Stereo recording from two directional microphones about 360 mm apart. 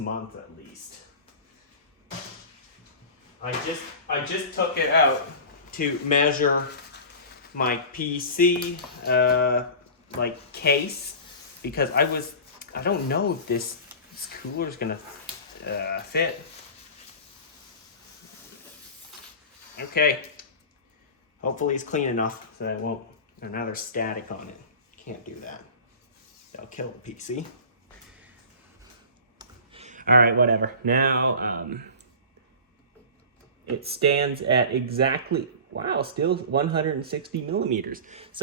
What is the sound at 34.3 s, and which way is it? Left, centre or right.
Speech, right.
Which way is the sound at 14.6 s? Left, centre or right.
Left.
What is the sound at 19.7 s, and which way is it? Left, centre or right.
Speech, left.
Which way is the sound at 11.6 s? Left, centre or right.
Left.